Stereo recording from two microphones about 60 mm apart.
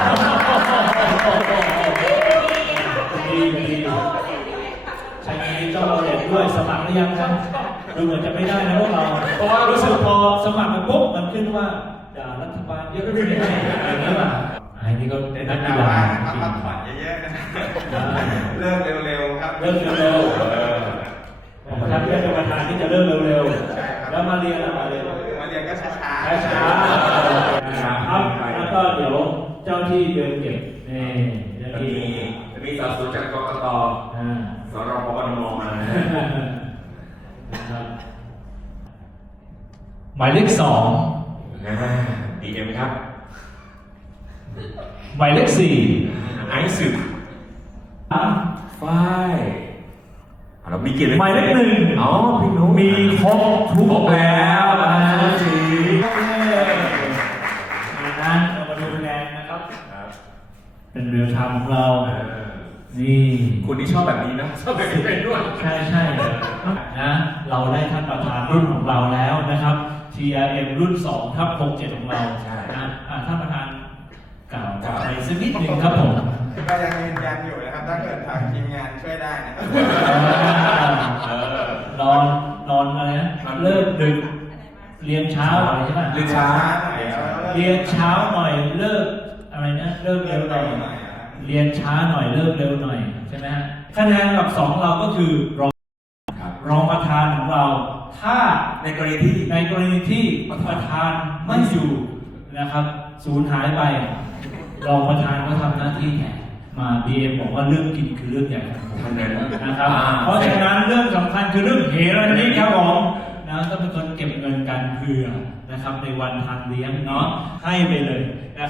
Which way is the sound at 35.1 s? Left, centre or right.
Centre.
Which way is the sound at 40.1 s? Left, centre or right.
Centre.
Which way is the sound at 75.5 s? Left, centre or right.
Left.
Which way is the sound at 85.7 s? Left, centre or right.
Centre.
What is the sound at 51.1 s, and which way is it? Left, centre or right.
A man's voice, centre.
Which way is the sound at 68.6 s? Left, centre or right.
Centre.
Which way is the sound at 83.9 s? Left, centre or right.
Centre.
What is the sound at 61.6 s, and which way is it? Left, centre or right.
Mantra, centre.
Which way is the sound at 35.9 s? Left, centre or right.
Centre.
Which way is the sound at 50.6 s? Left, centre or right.
Centre.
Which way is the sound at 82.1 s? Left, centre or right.
Centre.